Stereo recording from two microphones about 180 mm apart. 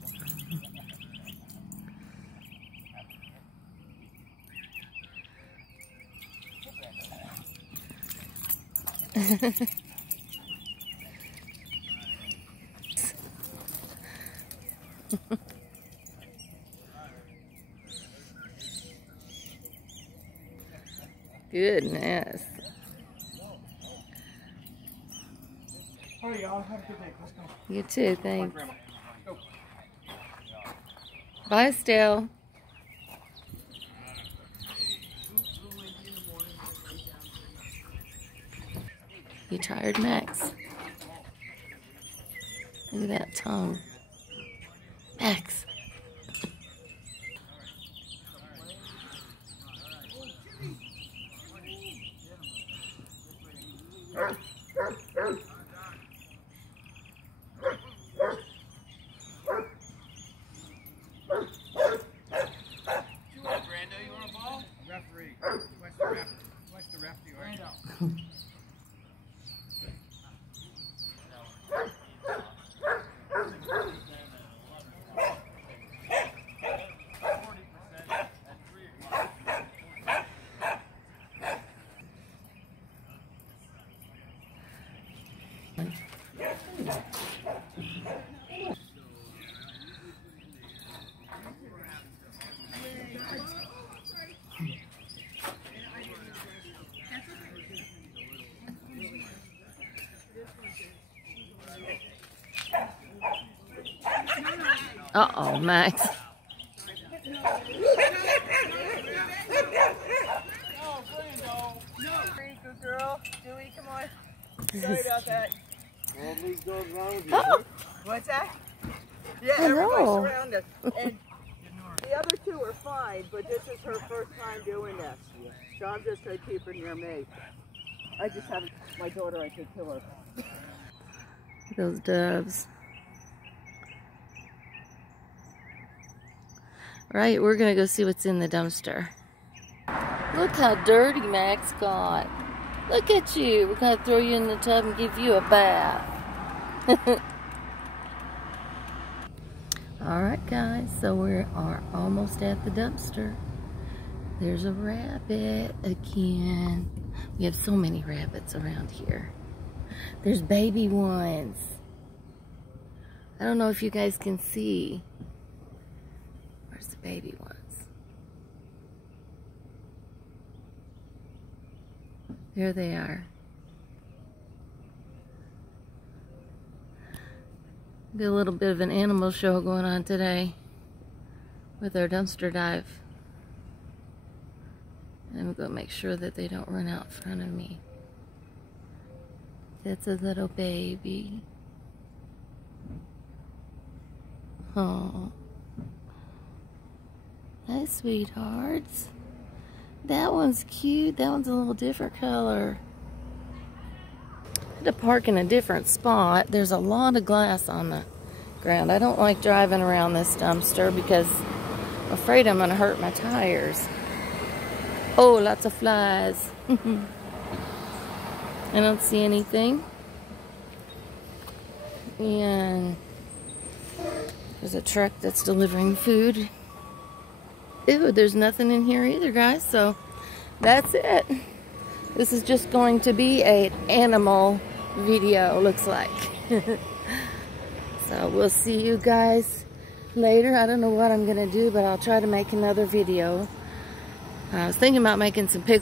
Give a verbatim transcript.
Goodness. All right, y'all. Have a good day. Let's go. You too. Thanks. Bye, go. Bye, Estelle. You tired, Max? Look at that tongue. Max. Uh-oh, Max. Good girl. Dewey, come on. Sorry about that. Oh. What's that? Yeah, everybody's around us. And the other two are fine, but this is her first time doing this. So I'm just going to keep her near me. I just have my daughter, I could kill her. Those doves. Right, we're gonna go see what's in the dumpster. Look how dirty Max got. Look at you. We're gonna throw you in the tub and give you a bath. Alright guys, so we are almost at the dumpster. There's a rabbit again. We have so many rabbits around here. There's baby ones. I don't know if you guys can see. Where's the baby ones? There they are. Be a little bit of an animal show going on today with our dumpster dive. And I'm going to make sure that they don't run out in front of me. That's a little baby. Oh. Hi, sweethearts. That one's cute. That one's a little different color. I had to park in a different spot. There's a lot of glass on the ground. I don't like driving around this dumpster because I'm afraid I'm going to hurt my tires. Oh, lots of flies. I don't see anything. And there's a truck that's delivering food. Ew, there's nothing in here either, guys. So that's it. This is just going to be an animal video, looks like. So we'll see you guys later. I don't know what I'm going to do, but I'll try to make another video. I was thinking about making some pickles.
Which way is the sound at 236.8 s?
45° right (ahead or behind).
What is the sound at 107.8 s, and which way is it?
Bow-wow, 65° left (ahead or behind).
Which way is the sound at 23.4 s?
60° right (ahead or behind).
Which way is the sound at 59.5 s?
10° right (ahead or behind).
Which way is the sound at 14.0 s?
Centre (ahead or behind).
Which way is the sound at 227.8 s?
60° left (ahead or behind).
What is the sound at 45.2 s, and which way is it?
Speech, 5° right (ahead or behind).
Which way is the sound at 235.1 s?
20° left (ahead or behind).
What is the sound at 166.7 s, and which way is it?
Speech, 10° right (ahead or behind).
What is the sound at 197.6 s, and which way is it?
Speech, 20° left (ahead or behind).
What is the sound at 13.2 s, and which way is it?
Dog, 25° right (ahead or behind).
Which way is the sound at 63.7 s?
Centre (ahead or behind).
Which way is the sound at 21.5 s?
5° left (ahead or behind).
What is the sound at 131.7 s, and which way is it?
Speech, 15° right (ahead or behind).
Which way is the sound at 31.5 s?
Centre (ahead or behind).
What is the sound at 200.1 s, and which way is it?
Speech, 15° left (ahead or behind).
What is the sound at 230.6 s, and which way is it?
Speech, 10° left (ahead or behind).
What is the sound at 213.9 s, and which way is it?
Vehicle, 60° left (ahead or behind).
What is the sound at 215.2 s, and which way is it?
Speech, centre (ahead or behind).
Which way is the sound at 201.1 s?
20° left (ahead or behind).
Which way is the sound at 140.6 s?
25° right (ahead or behind).